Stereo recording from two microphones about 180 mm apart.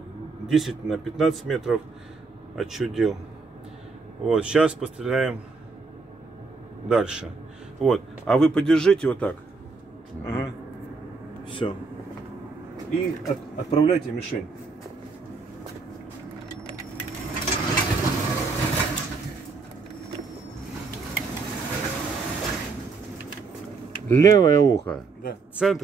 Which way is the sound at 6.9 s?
5° right (ahead or behind).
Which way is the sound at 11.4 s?
30° left (ahead or behind).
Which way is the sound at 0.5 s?
Centre (ahead or behind).